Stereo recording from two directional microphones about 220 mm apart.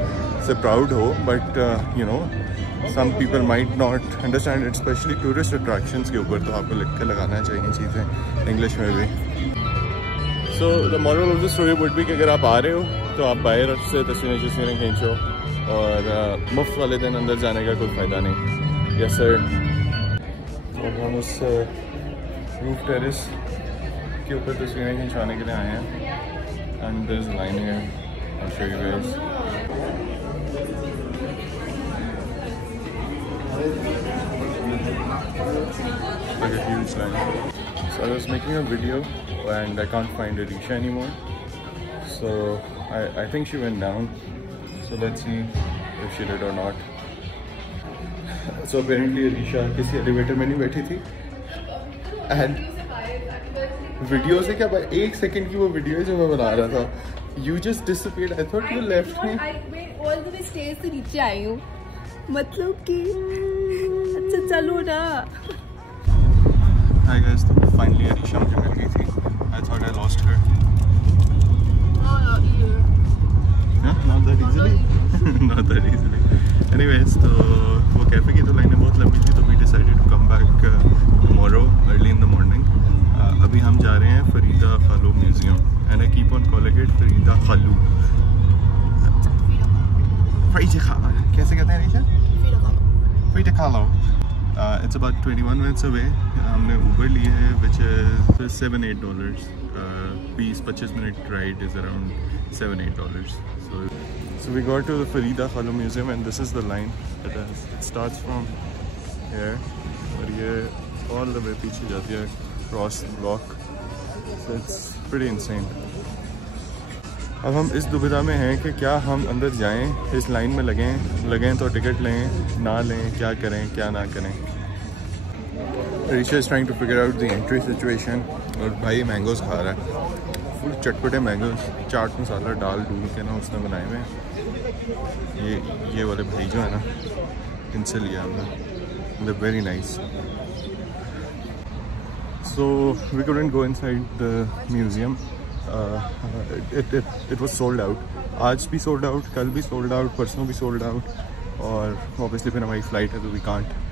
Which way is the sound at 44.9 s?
5° right (ahead or behind).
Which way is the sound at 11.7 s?
40° left (ahead or behind).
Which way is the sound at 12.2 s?
25° left (ahead or behind).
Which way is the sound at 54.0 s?
5° right (ahead or behind).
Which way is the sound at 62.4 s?
5° right (ahead or behind).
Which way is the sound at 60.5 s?
5° right (ahead or behind).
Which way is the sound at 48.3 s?
5° right (ahead or behind).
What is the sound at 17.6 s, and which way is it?
Speech, 25° left (ahead or behind).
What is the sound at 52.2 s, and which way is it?
Speech, 5° right (ahead or behind).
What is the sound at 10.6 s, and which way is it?
Speech, 25° left (ahead or behind).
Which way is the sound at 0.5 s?
5° left (ahead or behind).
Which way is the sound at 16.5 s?
5° right (ahead or behind).